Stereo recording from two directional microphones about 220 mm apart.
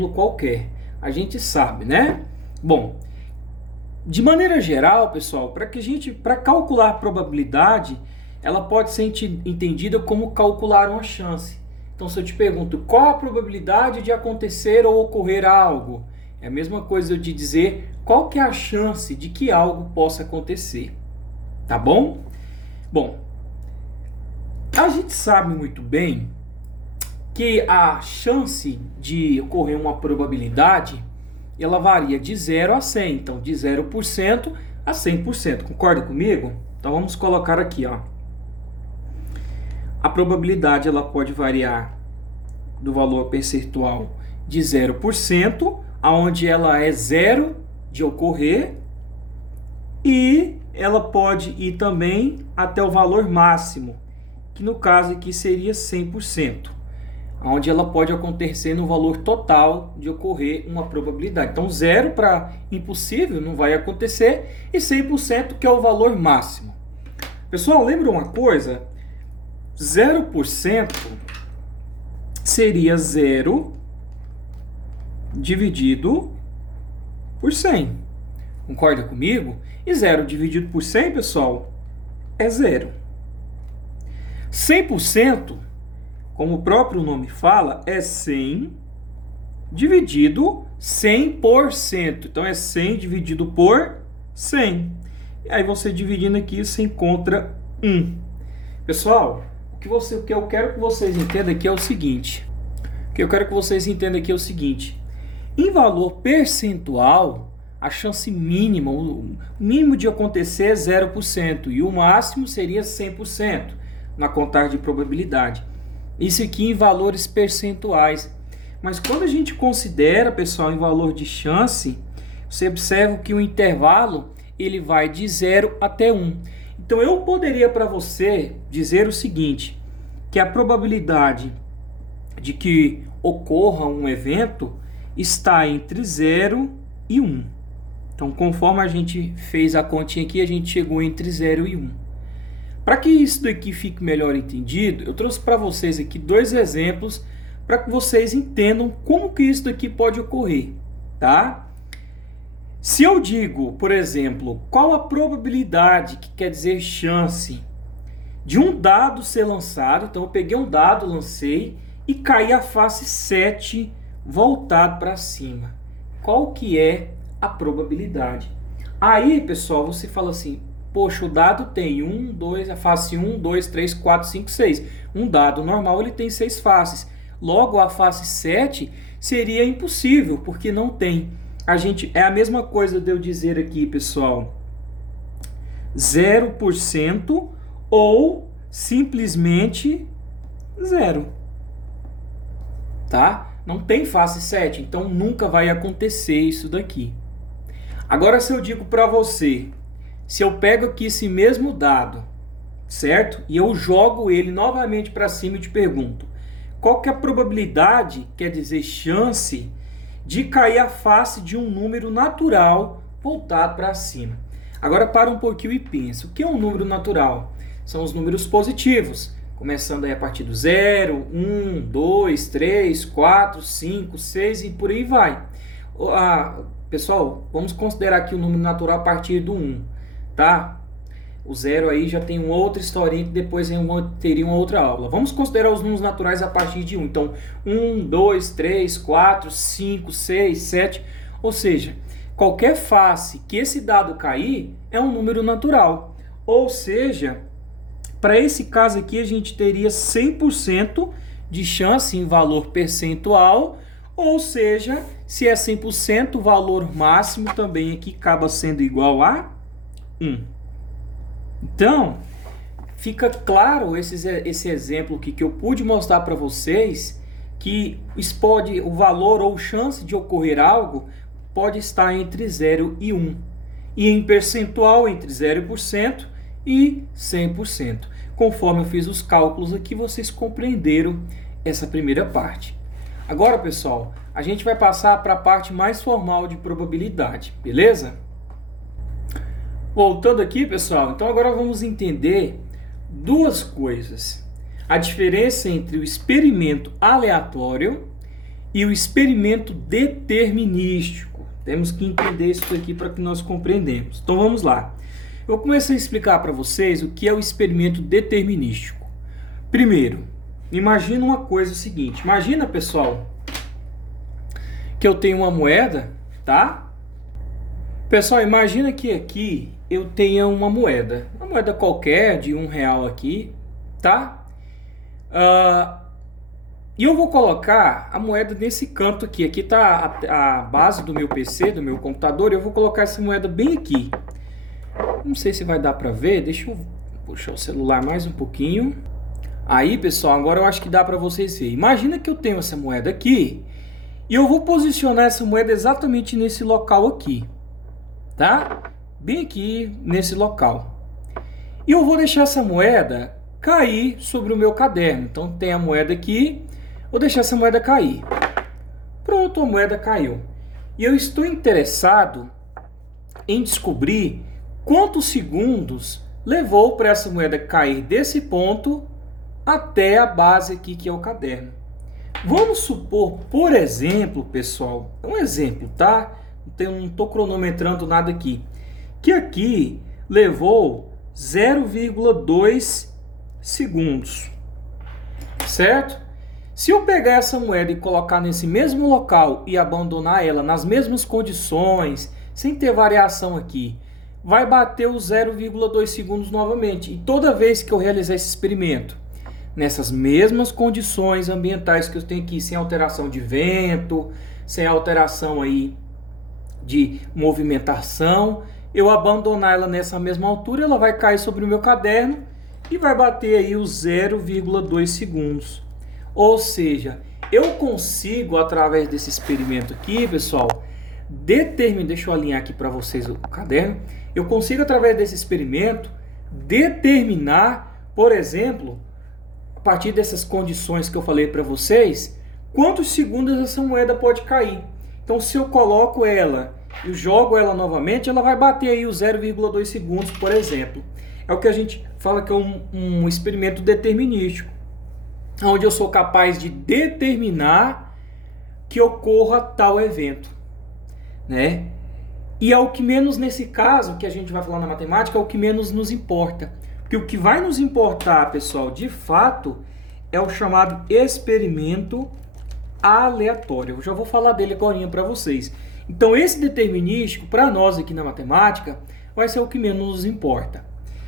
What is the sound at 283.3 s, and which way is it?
Speech, 60° left (ahead or behind).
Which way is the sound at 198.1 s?
60° left (ahead or behind).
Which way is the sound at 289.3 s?
55° left (ahead or behind).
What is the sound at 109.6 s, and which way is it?
Speech, 65° left (ahead or behind).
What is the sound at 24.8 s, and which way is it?
Speech, 55° left (ahead or behind).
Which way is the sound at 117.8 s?
60° left (ahead or behind).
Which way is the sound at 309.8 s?
55° left (ahead or behind).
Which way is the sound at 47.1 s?
60° left (ahead or behind).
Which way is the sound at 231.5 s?
60° left (ahead or behind).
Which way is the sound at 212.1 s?
65° left (ahead or behind).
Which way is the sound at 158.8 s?
65° left (ahead or behind).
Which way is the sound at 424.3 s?
45° left (ahead or behind).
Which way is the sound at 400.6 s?
45° left (ahead or behind).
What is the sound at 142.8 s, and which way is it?
Speech, 65° left (ahead or behind).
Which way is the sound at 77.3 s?
60° left (ahead or behind).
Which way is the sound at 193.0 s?
60° left (ahead or behind).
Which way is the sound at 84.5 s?
60° left (ahead or behind).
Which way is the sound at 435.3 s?
45° left (ahead or behind).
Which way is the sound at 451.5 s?
50° left (ahead or behind).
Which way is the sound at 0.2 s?
60° left (ahead or behind).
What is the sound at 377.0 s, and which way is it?
Speech, 45° left (ahead or behind).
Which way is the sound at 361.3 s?
40° left (ahead or behind).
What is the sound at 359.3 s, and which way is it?
A woman's voice, 45° left (ahead or behind).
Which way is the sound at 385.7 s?
45° left (ahead or behind).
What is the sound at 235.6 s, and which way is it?
Speech, 60° left (ahead or behind).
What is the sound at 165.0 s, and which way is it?
Speech, 60° left (ahead or behind).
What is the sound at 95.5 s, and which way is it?
Speech, 65° left (ahead or behind).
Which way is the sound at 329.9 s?
55° left (ahead or behind).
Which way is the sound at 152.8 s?
70° left (ahead or behind).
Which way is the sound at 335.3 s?
60° left (ahead or behind).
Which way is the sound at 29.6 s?
35° left (ahead or behind).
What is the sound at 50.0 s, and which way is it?
Speech, 70° left (ahead or behind).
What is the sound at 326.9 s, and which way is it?
Speech, 60° left (ahead or behind).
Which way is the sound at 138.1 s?
65° left (ahead or behind).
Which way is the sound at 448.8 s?
45° left (ahead or behind).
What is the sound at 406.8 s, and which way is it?
Speech, 45° left (ahead or behind).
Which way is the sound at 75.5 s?
65° left (ahead or behind).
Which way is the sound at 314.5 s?
60° left (ahead or behind).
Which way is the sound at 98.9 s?
50° left (ahead or behind).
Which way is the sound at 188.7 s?
65° left (ahead or behind).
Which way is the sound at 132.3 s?
65° left (ahead or behind).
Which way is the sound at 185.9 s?
70° left (ahead or behind).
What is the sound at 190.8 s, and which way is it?
Speech, 70° left (ahead or behind).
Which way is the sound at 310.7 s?
65° left (ahead or behind).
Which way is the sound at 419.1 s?
70° left (ahead or behind).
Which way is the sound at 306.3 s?
65° left (ahead or behind).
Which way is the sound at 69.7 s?
60° left (ahead or behind).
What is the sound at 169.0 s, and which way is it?
Speech, 55° left (ahead or behind).